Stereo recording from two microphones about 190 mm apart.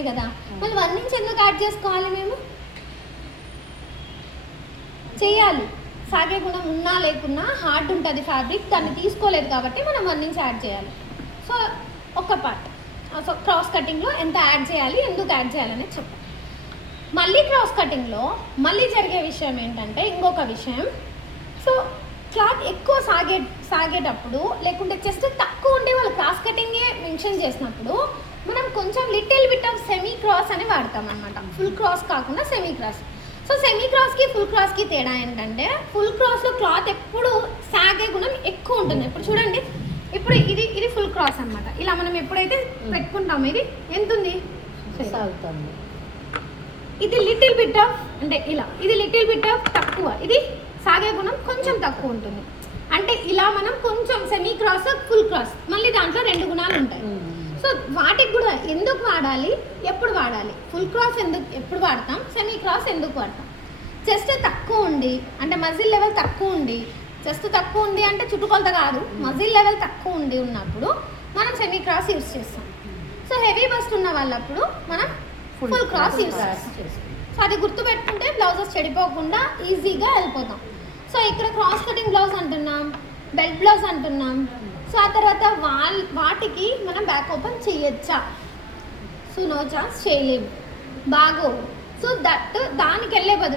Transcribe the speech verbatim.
కదా, మళ్ళీ వన్ నుంచి ఎందుకు యాడ్ చేసుకోవాలి? మేము చేయాలి. సాగే గుణం ఉన్నా లేకున్నా హార్డ్ ఉంటుంది ఫ్యాబ్రిక్, దాన్ని తీసుకోలేదు కాబట్టి మనం వన్ నుంచి యాడ్ చేయాలి. సో ఒక పార్ట్ సో క్రాస్ కటింగ్లో ఎంత యాడ్ చేయాలి, ఎందుకు యాడ్ చేయాలనేది చెప్పాలి. మళ్ళీ క్రాస్ కటింగ్లో మళ్ళీ జరిగే విషయం ఏంటంటే ఇంకొక విషయం, సో క్లాత్ ఎక్కువ సాగే సాగేటప్పుడు లేకుంటే చెస్ట్ తక్కువ ఉంటే వాళ్ళు క్రాస్ కటింగే మెన్షన్ చేసినప్పుడు మనం కొంచెం little bit of semi cross అని వాడతాం అనమాట. ఫుల్ క్రాస్ కాకుండా semi cross. So semi క్రాస్కి full క్రాస్కి తేడా ఏంటంటే ఫుల్ క్రాస్లో క్లాత్ ఎప్పుడు సాగే గుణం ఎక్కువ ఉంటుంది. ఇప్పుడు చూడండి, ఇప్పుడు ఇది ఇది ఫుల్ క్రాస్ అనమాట. ఇలా మనం ఎప్పుడైతే పెట్టుకుంటామో ఇది ఎంత ఉంది, సాగుతుంది. ఇది లిటిల్ బిట్ ఆఫ్ అంటే ఇలా, ఇది లిటిల్ బిట్ ఆఫ్ తక్కువ, ఇది సాగే గుణం కొంచెం తక్కువ ఉంటుంది. అంటే ఇలా మనం కొంచెం సెమీ క్రాస్ ఫుల్ క్రాస్ మళ్ళీ దాంట్లో రెండు గుణాలు ఉంటాయి. సో వాటికి కూడా ఎందుకు వాడాలి, ఎప్పుడు వాడాలి, ఫుల్ క్రాస్ ఎందుకు ఎప్పుడు వాడతాం, సెమీ క్రాస్ ఎందుకు వాడతాం. చెస్ట్ తక్కువ ఉండి అంటే మజిల్ లెవెల్ తక్కువ ఉండి, చెస్ట్ తక్కువ ఉంది అంటే చుట్టుకొలత కాదు, మజిల్ లెవెల్ తక్కువ ఉండి ఉన్నప్పుడు మనం సెమీ క్రాస్ యూస్ చేస్తాం. సో హెవీ బస్ట్ ఉన్న వాళ్ళప్పుడు మనం ఫుల్ క్రాస్ యూస్ చేస్తాం. సో అది గుర్తుపెట్టుకుంటే బ్లౌజెస్ చెడిపోకుండా ఈజీగా వెళ్ళిపోతాం. సో ఇక్కడ క్రాస్ కటింగ్ బ్లౌజ్ అంటున్నాం, బెల్ట్ బ్లౌజ్ అంటున్నాం. సో ఆ తర్వాత వాళ్ళ వాటికి మనం బ్యాక్ ఓపెన్ చేయొచ్చా? సో నో ఛాన్స్, చేయలేము, బాగోవు. సో దట్ దానికి వెళ్ళే బదులు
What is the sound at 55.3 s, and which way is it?
A woman's voice, 25° left (ahead or behind).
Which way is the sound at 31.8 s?
25° left (ahead or behind).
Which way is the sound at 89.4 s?
20° left (ahead or behind).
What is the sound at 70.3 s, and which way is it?
A woman's voice, 25° left (ahead or behind).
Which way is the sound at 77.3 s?
25° left (ahead or behind).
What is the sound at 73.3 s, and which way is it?
A woman's voice, 20° left (ahead or behind).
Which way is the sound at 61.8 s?
25° left (ahead or behind).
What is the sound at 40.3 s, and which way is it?
A woman's voice, 5° left (ahead or behind).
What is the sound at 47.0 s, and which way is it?
Speech, 5° left (ahead or behind).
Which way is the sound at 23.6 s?
25° left (ahead or behind).